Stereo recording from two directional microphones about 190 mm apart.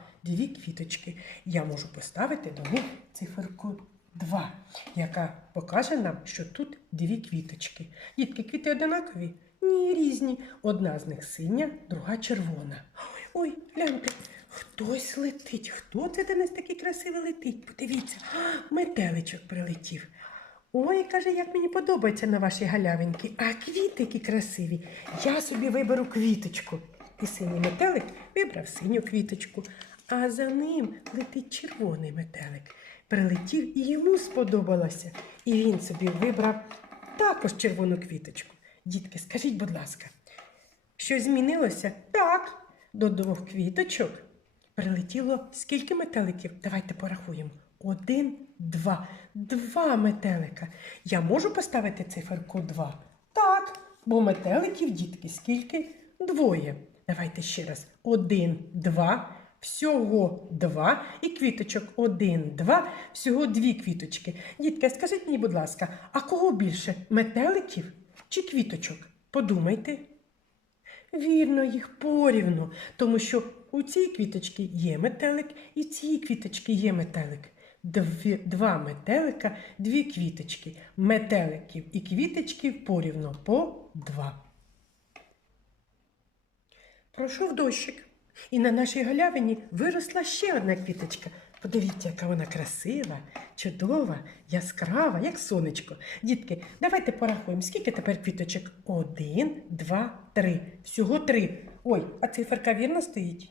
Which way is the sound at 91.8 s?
30° left (ahead or behind).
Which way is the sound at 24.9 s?
35° left (ahead or behind).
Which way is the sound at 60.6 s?
35° left (ahead or behind).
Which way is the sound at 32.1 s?
50° left (ahead or behind).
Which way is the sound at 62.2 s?
35° left (ahead or behind).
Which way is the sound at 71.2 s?
25° left (ahead or behind).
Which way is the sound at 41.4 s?
45° left (ahead or behind).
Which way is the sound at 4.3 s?
30° left (ahead or behind).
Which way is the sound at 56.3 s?
30° left (ahead or behind).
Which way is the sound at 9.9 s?
25° left (ahead or behind).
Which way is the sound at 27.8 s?
35° left (ahead or behind).